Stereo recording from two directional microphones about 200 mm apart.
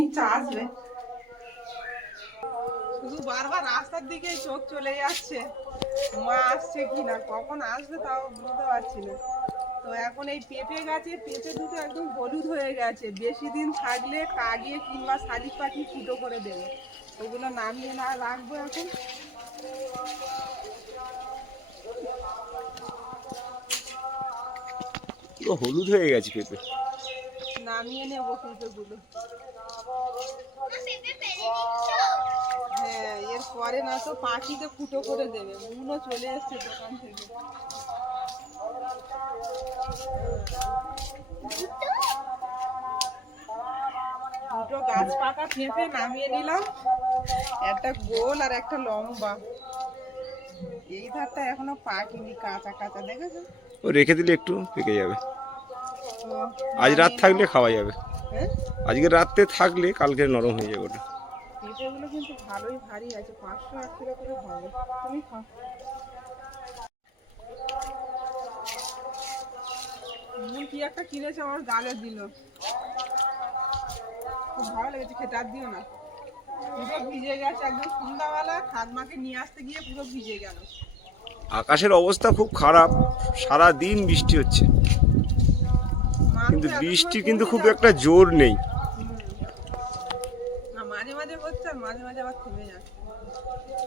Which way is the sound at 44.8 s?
10° right (ahead or behind).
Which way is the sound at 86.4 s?
Centre (ahead or behind).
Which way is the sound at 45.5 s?
5° left (ahead or behind).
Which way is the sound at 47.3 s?
Centre (ahead or behind).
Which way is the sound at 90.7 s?
Centre (ahead or behind).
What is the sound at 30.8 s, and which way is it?
A woman's voice, 50° right (ahead or behind).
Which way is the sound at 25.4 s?
5° left (ahead or behind).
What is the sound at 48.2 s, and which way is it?
Speech, centre (ahead or behind).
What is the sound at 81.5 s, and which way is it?
Speech, centre (ahead or behind).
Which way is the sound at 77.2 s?
Centre (ahead or behind).